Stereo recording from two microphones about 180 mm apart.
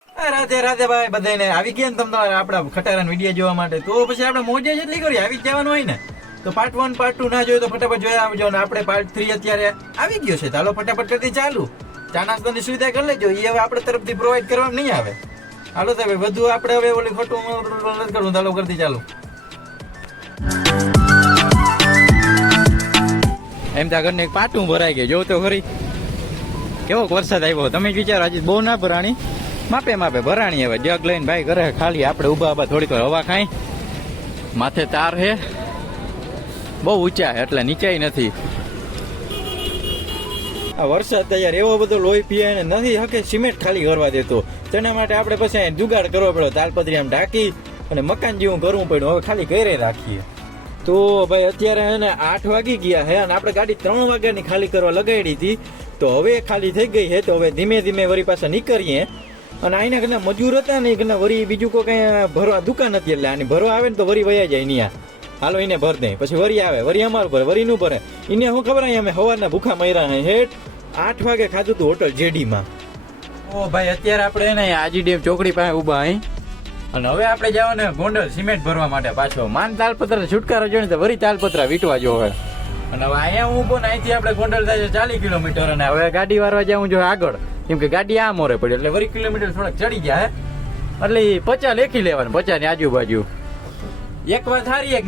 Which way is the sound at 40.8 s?
40° right (ahead or behind).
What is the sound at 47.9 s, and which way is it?
A man's voice, 45° right (ahead or behind).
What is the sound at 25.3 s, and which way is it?
Speech, centre (ahead or behind).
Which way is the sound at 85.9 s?
10° right (ahead or behind).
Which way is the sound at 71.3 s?
50° right (ahead or behind).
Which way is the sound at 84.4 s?
Centre (ahead or behind).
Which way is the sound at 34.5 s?
Centre (ahead or behind).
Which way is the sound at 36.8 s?
15° left (ahead or behind).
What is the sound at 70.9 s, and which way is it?
Speech, 55° right (ahead or behind).